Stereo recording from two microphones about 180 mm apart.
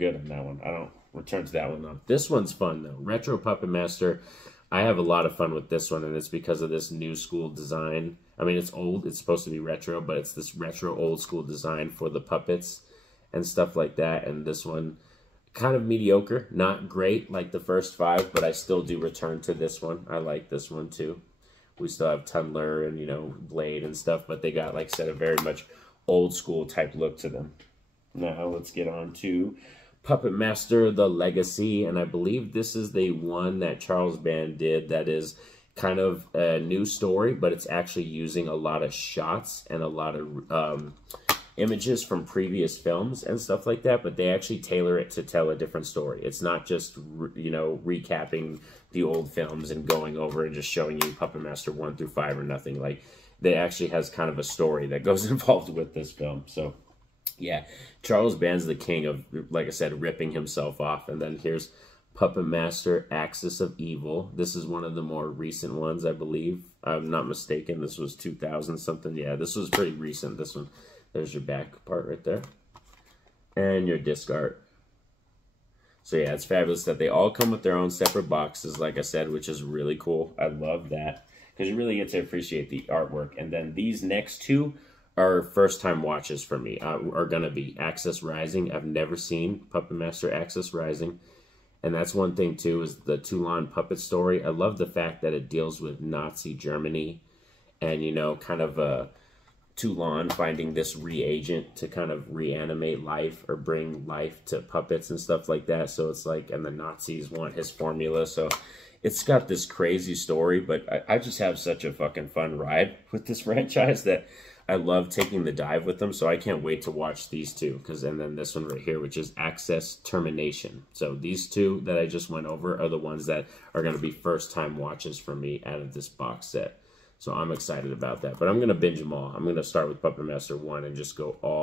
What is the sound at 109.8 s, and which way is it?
Speech, centre (ahead or behind).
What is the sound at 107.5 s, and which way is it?
Speech, centre (ahead or behind).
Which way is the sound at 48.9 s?
Centre (ahead or behind).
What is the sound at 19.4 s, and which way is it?
Speech, 15° left (ahead or behind).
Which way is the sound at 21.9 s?
20° left (ahead or behind).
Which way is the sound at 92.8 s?
5° left (ahead or behind).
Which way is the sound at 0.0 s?
5° right (ahead or behind).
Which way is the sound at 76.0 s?
Centre (ahead or behind).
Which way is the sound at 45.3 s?
10° left (ahead or behind).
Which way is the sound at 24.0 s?
10° left (ahead or behind).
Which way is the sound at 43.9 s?
20° left (ahead or behind).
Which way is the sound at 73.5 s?
5° left (ahead or behind).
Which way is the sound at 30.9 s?
15° left (ahead or behind).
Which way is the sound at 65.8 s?
5° left (ahead or behind).